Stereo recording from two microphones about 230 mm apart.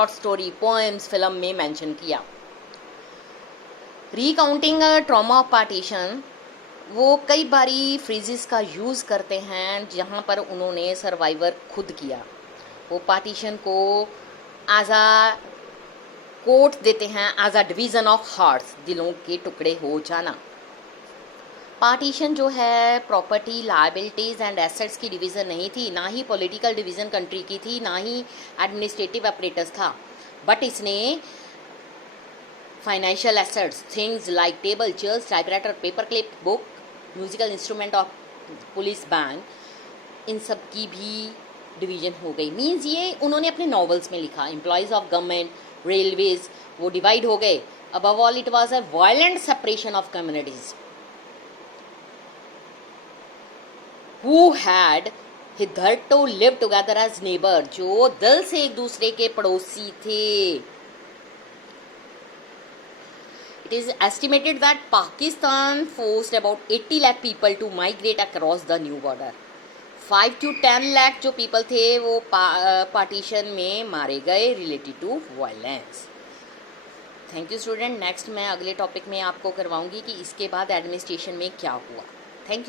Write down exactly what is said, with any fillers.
Short story poems film में mention किया। Recounting trauma of partition, वो कई बारी फ्रेजेस का यूज़ करते हैं जहाँ पर उन्होंने सर्वाइवर खुद किया। वो पार्टीशन को एज आ कोट देते हैं, as a division of hearts, दिलों के टुकड़े हो जाना। पार्टीशन जो है प्रॉपर्टी, लायबिलिटीज़ एंड एसेट्स की डिवीज़न नहीं थी, ना ही पॉलिटिकल डिवीज़न कंट्री की थी, ना ही एडमिनिस्ट्रेटिव अपरेटस था, बट इसने financial assets, things like table, chairs, typewriter, paper clip, book, musical instrument और पुलिस बैंड, इन सब की भी डिवीज़न हो गई। मीन्स ये उन्होंने अपने नॉवेल्स में लिखा। एम्प्लॉयज़ ऑफ गवर्नमेंट, रेलवेज, वो डिवाइड हो गए। Above all it was a violent separation of communities who had हिथरटू live together as neighbour, जो दिल से एक दूसरे के पड़ोसी थे। It is estimated that Pakistan forced about eighty lakh people to migrate across the new border. Five to ten lakh जो people थे वो पा, पार्टीशन में मारे गए related to violence. Thank you student. Next मैं अगले टॉपिक में आपको करवाऊंगी कि इसके बाद एडमिनिस्ट्रेशन में क्या हुआ। Thank you.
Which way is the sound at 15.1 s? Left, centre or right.
Left.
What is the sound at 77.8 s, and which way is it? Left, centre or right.
A woman's voice, left.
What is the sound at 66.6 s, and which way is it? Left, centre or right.
A woman's voice, centre.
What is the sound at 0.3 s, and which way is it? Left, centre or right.
Speech, centre.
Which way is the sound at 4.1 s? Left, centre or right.
Centre.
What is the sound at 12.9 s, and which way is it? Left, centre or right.
Speech, left.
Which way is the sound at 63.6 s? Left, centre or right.
Centre.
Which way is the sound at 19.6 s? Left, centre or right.
Centre.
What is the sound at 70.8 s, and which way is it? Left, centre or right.
A woman's voice, centre.